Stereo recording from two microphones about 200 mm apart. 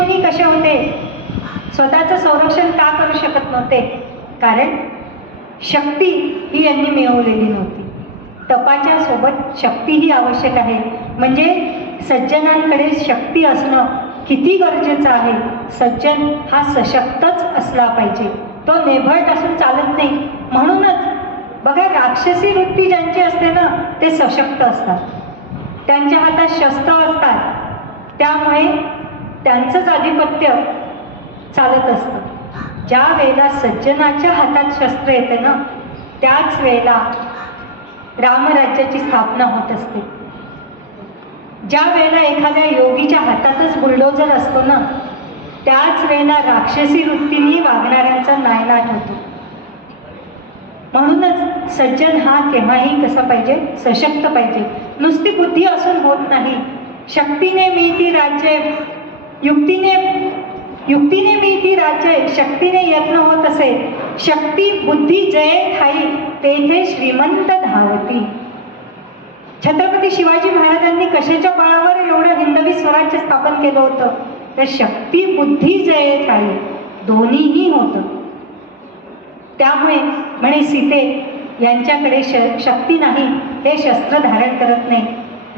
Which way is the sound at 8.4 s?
55° right (ahead or behind).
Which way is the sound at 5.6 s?
55° right (ahead or behind).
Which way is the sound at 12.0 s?
55° right (ahead or behind).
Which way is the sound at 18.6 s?
55° right (ahead or behind).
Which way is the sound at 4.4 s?
55° right (ahead or behind).